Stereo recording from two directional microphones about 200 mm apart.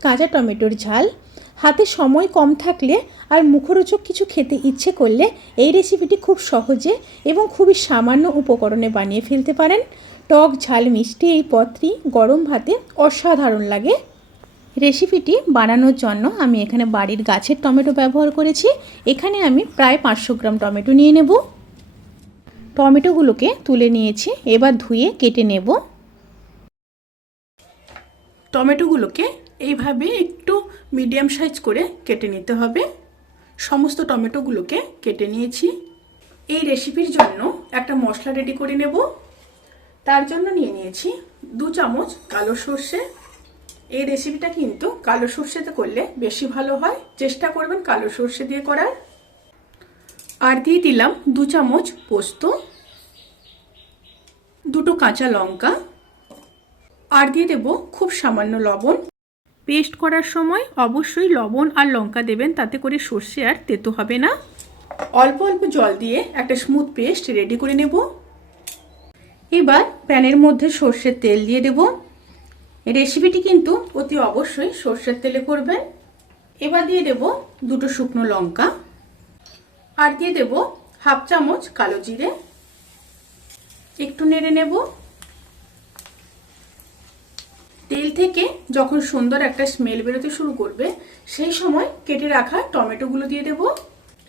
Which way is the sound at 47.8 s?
55° right (ahead or behind).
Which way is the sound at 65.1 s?
35° right (ahead or behind).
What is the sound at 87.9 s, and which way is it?
A woman's voice, 55° right (ahead or behind).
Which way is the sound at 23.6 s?
15° right (ahead or behind).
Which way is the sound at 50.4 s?
55° right (ahead or behind).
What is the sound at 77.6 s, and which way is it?
A woman's voice, 55° right (ahead or behind).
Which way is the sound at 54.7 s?
55° right (ahead or behind).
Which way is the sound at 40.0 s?
40° right (ahead or behind).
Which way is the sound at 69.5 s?
55° right (ahead or behind).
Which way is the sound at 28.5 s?
60° right (ahead or behind).